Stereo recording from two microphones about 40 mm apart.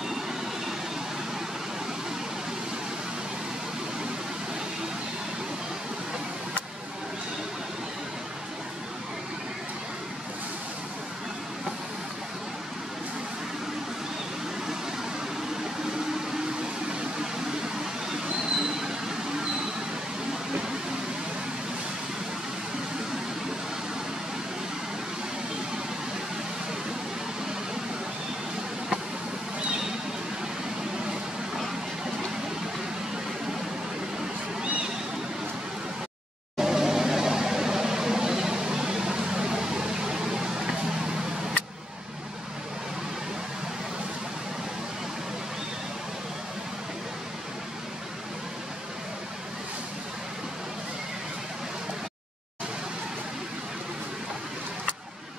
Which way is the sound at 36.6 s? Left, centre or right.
Centre.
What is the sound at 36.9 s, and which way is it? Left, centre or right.
Vehicle, centre.